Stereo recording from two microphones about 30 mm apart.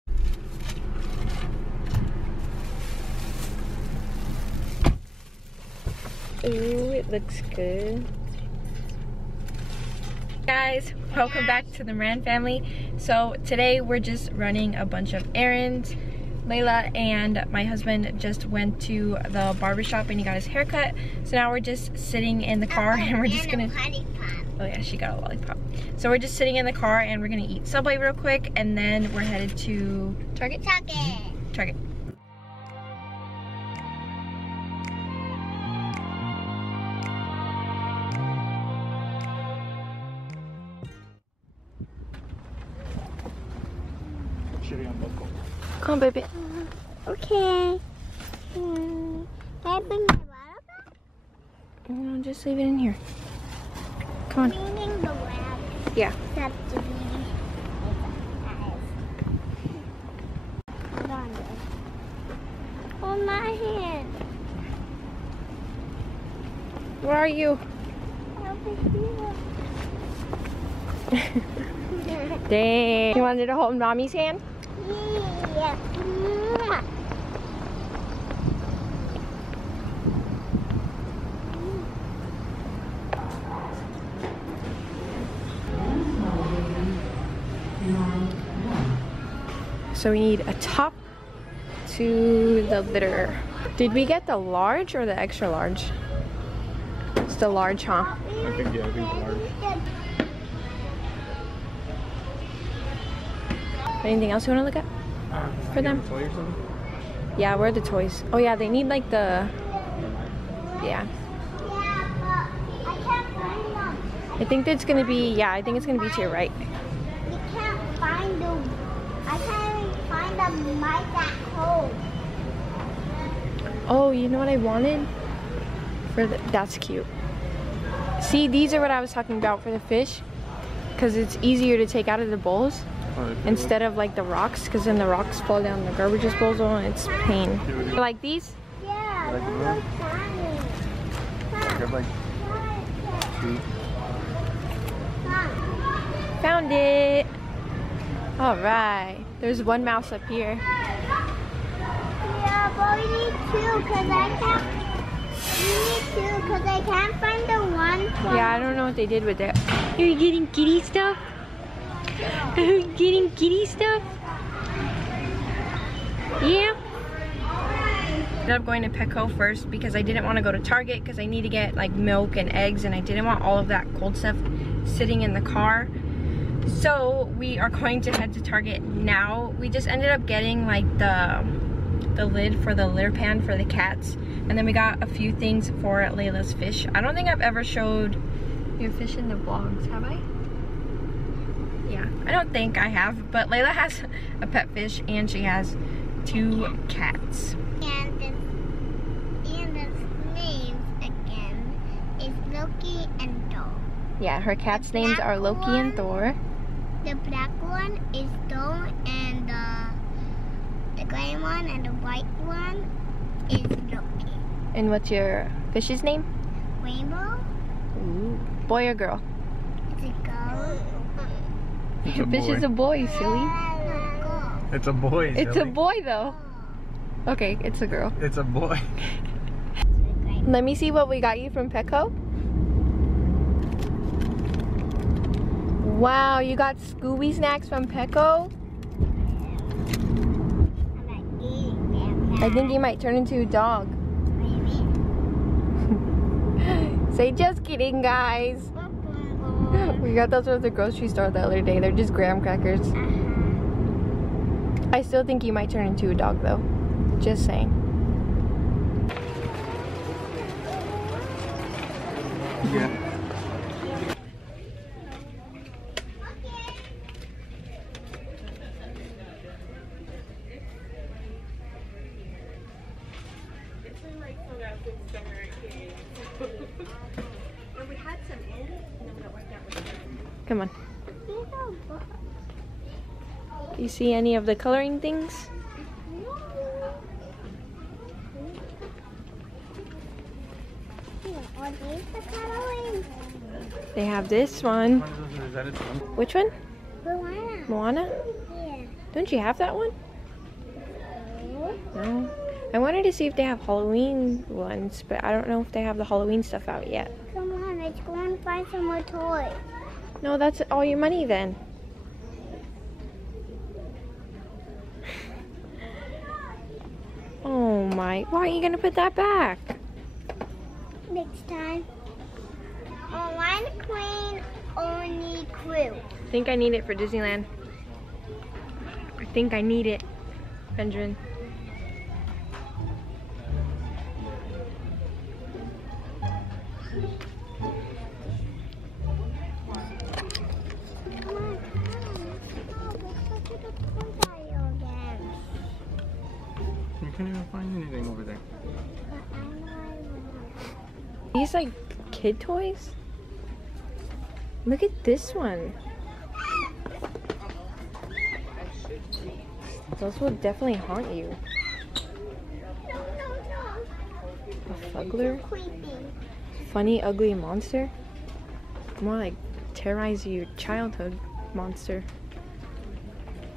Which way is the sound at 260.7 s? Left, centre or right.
Centre.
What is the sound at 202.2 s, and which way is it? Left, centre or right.
Vehicle, centre.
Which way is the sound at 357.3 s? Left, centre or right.
Centre.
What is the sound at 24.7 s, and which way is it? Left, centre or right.
Speech, centre.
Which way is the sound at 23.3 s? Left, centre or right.
Centre.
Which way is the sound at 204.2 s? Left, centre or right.
Right.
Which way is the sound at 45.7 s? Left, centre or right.
Right.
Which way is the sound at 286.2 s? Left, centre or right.
Centre.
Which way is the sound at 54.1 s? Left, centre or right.
Centre.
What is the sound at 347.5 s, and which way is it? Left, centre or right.
Speech, centre.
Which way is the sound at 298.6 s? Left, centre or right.
Centre.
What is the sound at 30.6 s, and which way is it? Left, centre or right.
A woman's voice, left.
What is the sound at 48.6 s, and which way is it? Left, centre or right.
Speech, centre.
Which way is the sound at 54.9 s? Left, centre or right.
Centre.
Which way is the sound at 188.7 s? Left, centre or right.
Centre.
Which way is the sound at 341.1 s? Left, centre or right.
Left.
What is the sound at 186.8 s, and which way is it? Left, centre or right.
Speech, centre.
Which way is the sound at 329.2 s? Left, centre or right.
Centre.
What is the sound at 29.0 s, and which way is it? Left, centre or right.
A woman's voice, left.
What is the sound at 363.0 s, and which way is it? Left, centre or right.
Children playing, centre.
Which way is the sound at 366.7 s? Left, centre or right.
Centre.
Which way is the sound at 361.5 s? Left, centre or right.
Left.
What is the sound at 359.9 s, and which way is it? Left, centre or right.
Music, centre.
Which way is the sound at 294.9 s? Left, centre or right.
Right.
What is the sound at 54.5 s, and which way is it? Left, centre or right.
Speech, centre.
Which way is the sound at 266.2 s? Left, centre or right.
Left.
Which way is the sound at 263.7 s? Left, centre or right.
Centre.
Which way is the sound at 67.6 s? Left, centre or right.
Centre.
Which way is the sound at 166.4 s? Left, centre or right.
Right.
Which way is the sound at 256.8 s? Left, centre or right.
Centre.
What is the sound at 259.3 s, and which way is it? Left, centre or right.
Run, centre.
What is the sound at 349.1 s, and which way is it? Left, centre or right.
Vehicle, centre.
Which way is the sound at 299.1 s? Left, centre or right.
Centre.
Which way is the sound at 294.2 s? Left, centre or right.
Centre.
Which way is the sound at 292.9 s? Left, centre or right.
Right.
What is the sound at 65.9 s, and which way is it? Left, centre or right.
Boat, centre.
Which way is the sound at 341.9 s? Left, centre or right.
Left.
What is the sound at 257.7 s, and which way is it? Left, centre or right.
Vehicle, centre.